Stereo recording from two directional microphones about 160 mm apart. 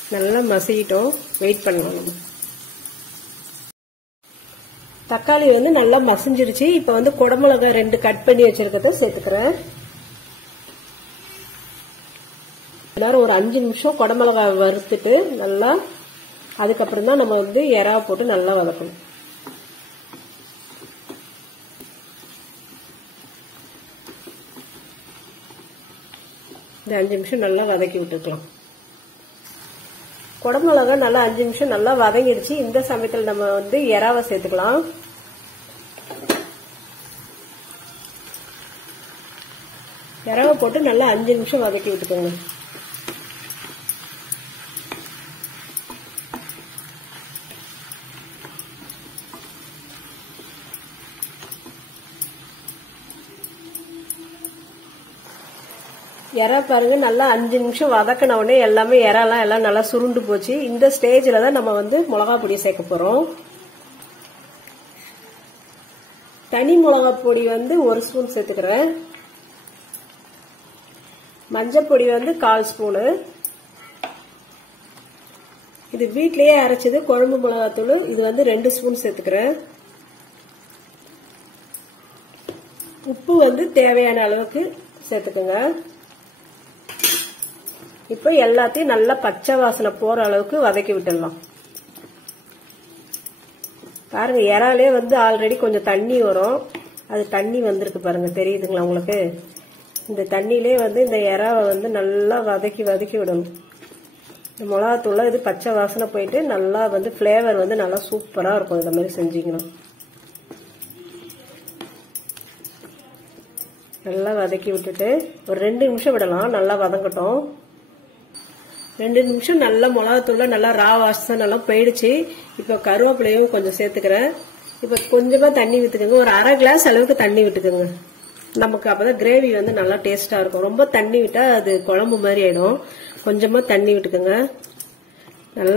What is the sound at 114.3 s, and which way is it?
Speech, 10° left (ahead or behind).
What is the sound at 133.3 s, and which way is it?
Speech, 85° left.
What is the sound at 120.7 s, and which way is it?
Speech, 65° left (ahead or behind).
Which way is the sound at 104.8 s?
10° left (ahead or behind).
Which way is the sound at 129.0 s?
70° left (ahead or behind).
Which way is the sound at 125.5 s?
80° left.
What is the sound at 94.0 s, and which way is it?
A woman's voice, 15° left (ahead or behind).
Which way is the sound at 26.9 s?
50° left (ahead or behind).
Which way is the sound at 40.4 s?
45° left (ahead or behind).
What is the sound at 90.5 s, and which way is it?
A woman's voice, 5° left (ahead or behind).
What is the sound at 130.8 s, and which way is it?
Speech, 55° left (ahead or behind).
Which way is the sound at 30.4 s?
20° left (ahead or behind).